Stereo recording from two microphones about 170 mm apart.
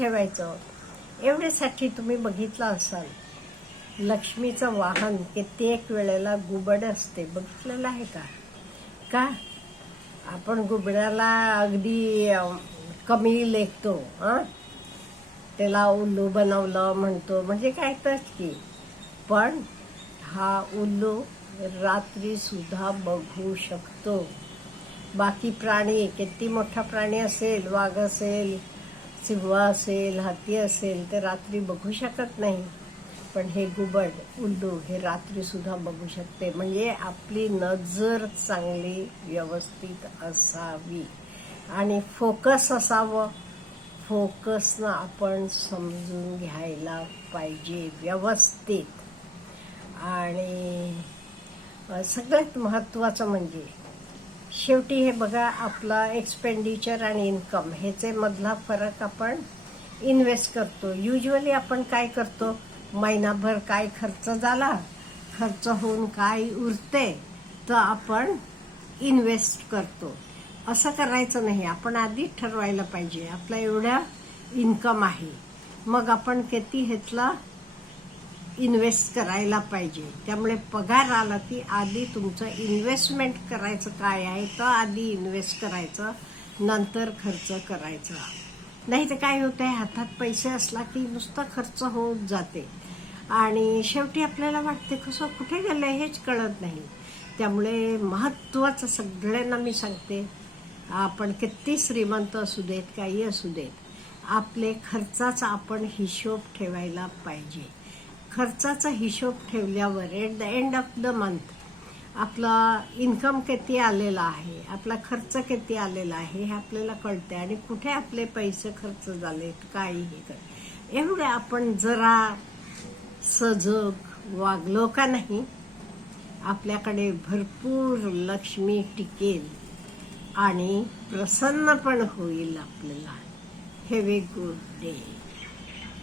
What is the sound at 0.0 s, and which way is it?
Speech, 10° right (ahead or behind).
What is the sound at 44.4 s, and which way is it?
Speech, 10° right (ahead or behind).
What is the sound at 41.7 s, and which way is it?
Speech, 10° right (ahead or behind).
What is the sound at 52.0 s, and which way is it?
Speech, 5° right (ahead or behind).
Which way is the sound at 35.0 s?
10° right (ahead or behind).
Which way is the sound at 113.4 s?
5° right (ahead or behind).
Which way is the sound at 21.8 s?
10° right (ahead or behind).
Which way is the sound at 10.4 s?
10° right (ahead or behind).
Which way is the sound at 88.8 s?
5° right (ahead or behind).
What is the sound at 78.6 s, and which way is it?
A woman's voice, 5° right (ahead or behind).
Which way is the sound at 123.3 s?
5° right (ahead or behind).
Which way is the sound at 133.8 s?
5° right (ahead or behind).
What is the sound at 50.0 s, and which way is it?
Speech, 10° right (ahead or behind).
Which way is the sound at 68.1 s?
5° right (ahead or behind).